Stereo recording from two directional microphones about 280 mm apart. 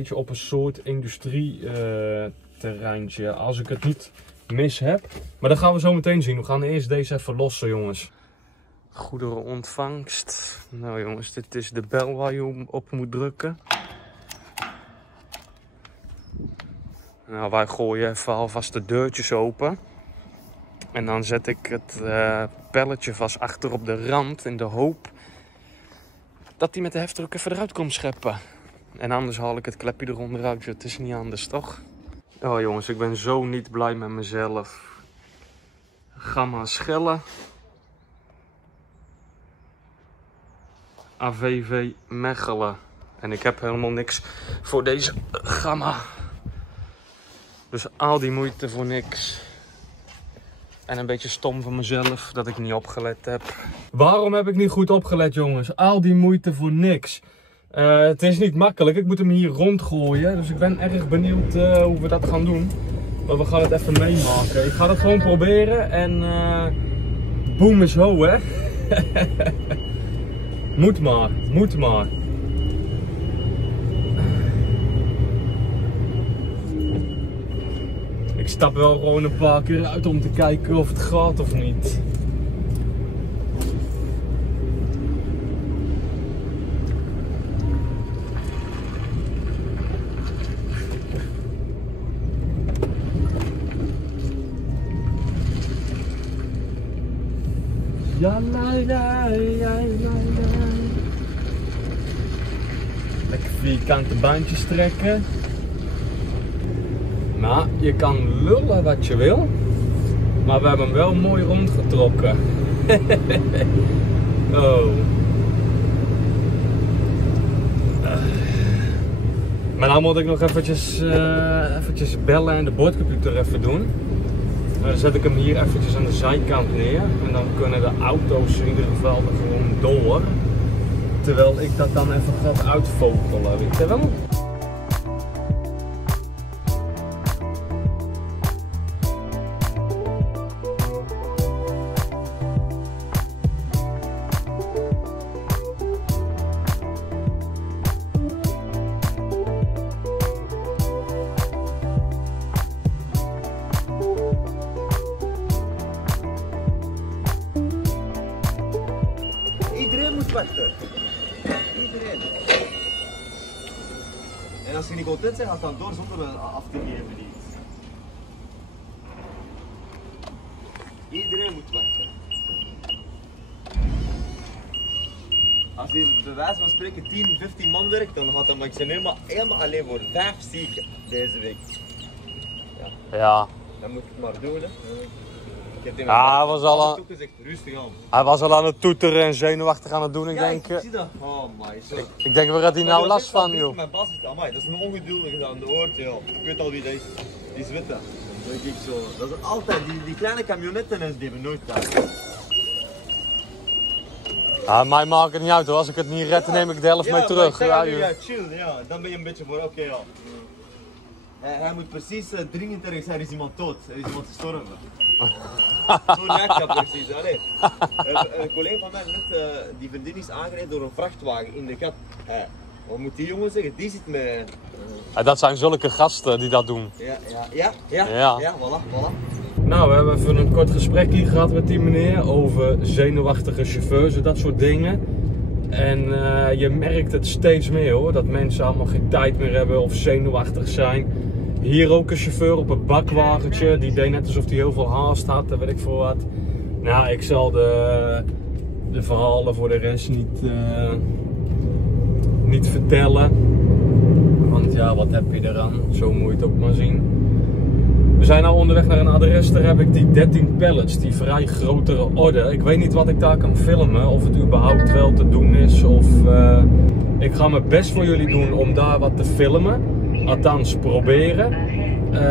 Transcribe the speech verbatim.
op een soort industrieterreintje, uh, als ik het niet mis heb. Maar dat gaan we zo meteen zien. We gaan eerst deze even lossen, jongens. Goederen ontvangst. Nou jongens, dit is de bel waar je op moet drukken. Nou, wij gooien even alvast de deurtjes open. En dan zet ik het uh, pelletje vast achter op de rand in de hoop dat hij met de heftruck even eruit komt scheppen. En anders haal ik het klepje eronder uit. Het is niet anders, toch? Oh jongens, ik ben zo niet blij met mezelf. Ga maar schellen. A V V Mechelen. En ik heb helemaal niks voor deze gamma. Dus al die moeite voor niks. En een beetje stom van mezelf dat ik niet opgelet heb. Waarom heb ik niet goed opgelet, jongens? Al die moeite voor niks. Uh, het is niet makkelijk. Ik moet hem hier rondgooien. Dus ik ben erg benieuwd uh, hoe we dat gaan doen. Maar we gaan het even meemaken. Ik ga het gewoon proberen. En uh, boom is ho, hè. Moet maar. Moet maar. Ik stap wel gewoon een paar keer uit om te kijken of het gaat of niet. Ja, la, la, ja, la, la. Lekker vierkante bandjes trekken. Nou, je kan lullen wat je wil, maar we hebben hem wel mooi rondgetrokken. Oh. Maar nou moet ik nog eventjes, uh, eventjes bellen en de boordcomputer even doen. Dan zet ik hem hier eventjes aan de zijkant neer en dan kunnen de auto's in ieder geval er gewoon door. Terwijl ik dat dan even ga uitvogelen, weet je wel? Iedereen moet wachten. Iedereen. En als je niet content bent, gaat dan door zonder af te geven. Iedereen moet wachten. Als hier bij wijze van spreken tien, vijftien man werkt, dan gaat dat maximaal helemaal alleen voor vijf zieken deze week. Ja. Ja. Dat moet ik maar doen, hè. Ik heb ja, hij was al aan... gezegd, rustig aan. Hij was al aan het toeteren en zenuwachtig aan het doen. Ik ja, denk, ik zie dat. Oh my, zo. Ik, ik denk, waar had hij nou last van, joh? Mijn bas is, amai, dat is een ongeduldige aan de oort, joh. Ik weet al wie dat is. Die is witte. Dat denk ik zo. Dat is altijd, die, die kleine camionetten, die hebben nooit daar. Ja, mij maakt het niet uit hoor. Als ik het niet red, dan neem ik de helft ja, mee terug. Ja, ja, chill, ja. Dan ben je een beetje voor, oké, okay, ja. Hij, hij moet precies uh, dringend ergens zijn, er is iemand dood, er is iemand gestorven. Zo lijkt dat precies. Allee. Een, een collega van mij net, uh, die vriendin is aangereden door een vrachtwagen in de gat. Uh, wat moet die jongen zeggen? Die zit met... Uh... Ja, dat zijn zulke gasten die dat doen. Ja, ja, ja, ja, ja. ja voilà, voilà. Nou, we hebben even een kort gesprek hier gehad met die meneer over zenuwachtige chauffeurs en dat soort dingen. En uh, je merkt het steeds meer hoor, dat mensen allemaal geen tijd meer hebben of zenuwachtig zijn. Hier ook een chauffeur op een bakwagentje, die deed net alsof hij heel veel haast had en weet ik veel wat. Nou, ik zal de, de verhalen voor de rest niet, uh, niet vertellen. Want ja, wat heb je eraan? Zo moet je het ook maar zien. We zijn nou onderweg naar een adres, daar heb ik die dertien pallets, die vrij grotere orde. Ik weet niet wat ik daar kan filmen, of het überhaupt wel te doen is. Of, uh, ik ga mijn best voor jullie doen om daar wat te filmen. Althans proberen.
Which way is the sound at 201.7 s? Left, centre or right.
Right.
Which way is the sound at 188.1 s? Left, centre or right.
Centre.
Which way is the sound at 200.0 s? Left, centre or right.
Centre.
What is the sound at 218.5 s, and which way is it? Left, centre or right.
Speech, left.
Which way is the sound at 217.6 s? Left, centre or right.
Centre.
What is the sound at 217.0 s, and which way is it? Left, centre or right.
Speech, left.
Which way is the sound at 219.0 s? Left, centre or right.
Left.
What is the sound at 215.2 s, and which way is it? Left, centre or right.
Speech, centre.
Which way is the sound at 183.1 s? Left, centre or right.
Centre.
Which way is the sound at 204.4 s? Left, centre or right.
Centre.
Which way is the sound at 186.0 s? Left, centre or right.
Centre.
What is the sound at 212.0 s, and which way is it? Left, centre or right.
Speech, centre.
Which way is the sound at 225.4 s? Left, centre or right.
Centre.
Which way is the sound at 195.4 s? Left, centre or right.
Left.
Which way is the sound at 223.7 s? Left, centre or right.
Left.